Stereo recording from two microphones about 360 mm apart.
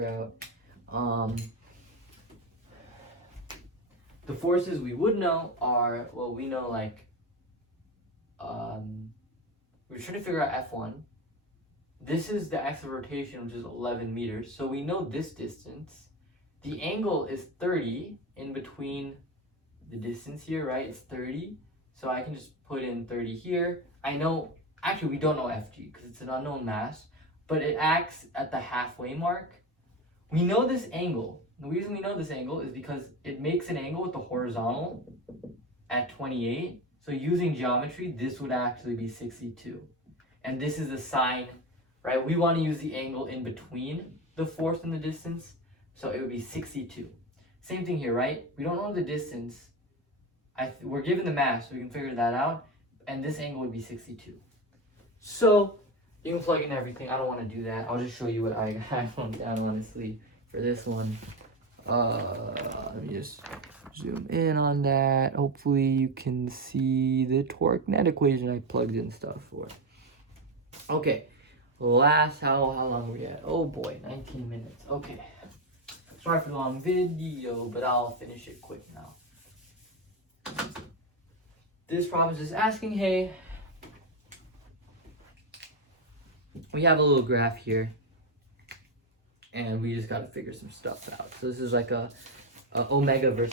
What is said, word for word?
out. Um, the forces we would know are, well, we know like, um, we're trying to figure out F one. This is the axis of rotation, which is eleven meters. So we know this distance. The angle is thirty in between the distance here, right? It's thirty. So I can just put in thirty here. I know, actually we don't know F G because it's an unknown mass, but it acts at the halfway mark. We know this angle. The reason we know this angle is because it makes an angle with the horizontal at twenty-eight. So using geometry, this would actually be sixty-two. And this is the sine, right? We want to use the angle in between the force and the distance. So it would be sixty-two. Same thing here, right? We don't know the distance. I th we're given the mass, so we can figure that out. And this angle would be sixty-two. So you can plug in everything. I don't want to do that. I'll just show you what I have down, honestly, for this one. Uh, let me just zoom in on that. Hopefully you can see the torque net equation I plugged in stuff for. Okay, last, how, how long are we at? Oh boy, nineteen minutes. Okay, sorry for the long video, but I'll finish it quick now. This problem is just asking, hey, we have a little graph here, and we just got to figure some stuff out. So this is like a, a omega versus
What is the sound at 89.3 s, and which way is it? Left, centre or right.
Speech, right.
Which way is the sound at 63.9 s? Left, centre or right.
Right.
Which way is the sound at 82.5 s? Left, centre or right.
Centre.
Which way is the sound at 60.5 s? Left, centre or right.
Right.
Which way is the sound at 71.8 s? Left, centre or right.
Right.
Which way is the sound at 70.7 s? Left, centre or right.
Right.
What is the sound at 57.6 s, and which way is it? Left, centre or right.
Speech, centre.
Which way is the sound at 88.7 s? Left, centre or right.
Right.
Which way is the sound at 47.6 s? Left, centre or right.
Centre.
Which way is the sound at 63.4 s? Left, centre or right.
Centre.